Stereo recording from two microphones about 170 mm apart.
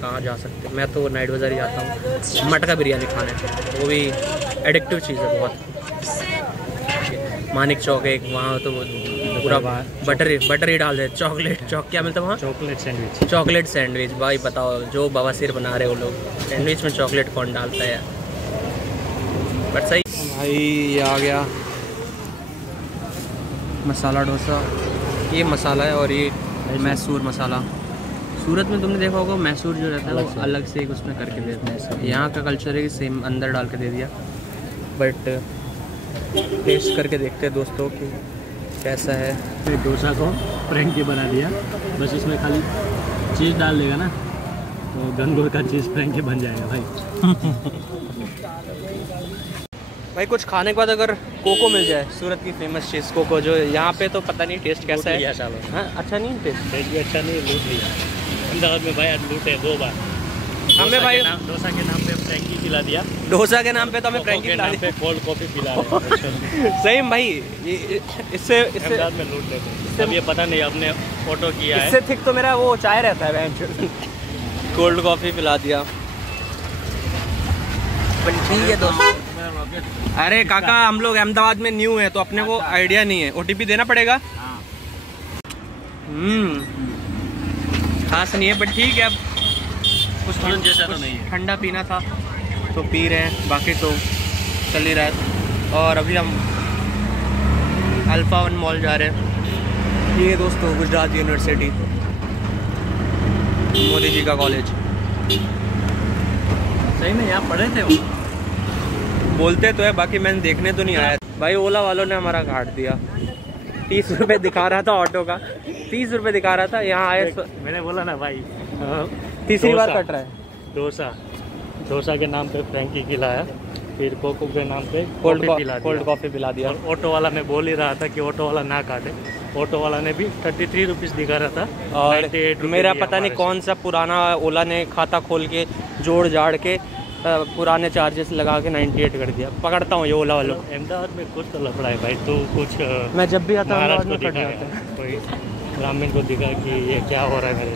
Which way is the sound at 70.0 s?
35° left (ahead or behind).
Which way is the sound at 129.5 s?
35° left (ahead or behind).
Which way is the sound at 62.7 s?
35° left (ahead or behind).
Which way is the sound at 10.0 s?
10° left (ahead or behind).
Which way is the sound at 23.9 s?
10° right (ahead or behind).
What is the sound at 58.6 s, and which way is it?
Speech, 45° left (ahead or behind).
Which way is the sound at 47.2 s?
25° left (ahead or behind).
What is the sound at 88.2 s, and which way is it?
Speech, 5° left (ahead or behind).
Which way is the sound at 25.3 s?
5° right (ahead or behind).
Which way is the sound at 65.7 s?
5° left (ahead or behind).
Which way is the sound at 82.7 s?
Centre (ahead or behind).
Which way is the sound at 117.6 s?
20° left (ahead or behind).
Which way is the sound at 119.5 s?
10° left (ahead or behind).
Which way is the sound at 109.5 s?
5° right (ahead or behind).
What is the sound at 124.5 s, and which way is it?
Speech, 30° left (ahead or behind).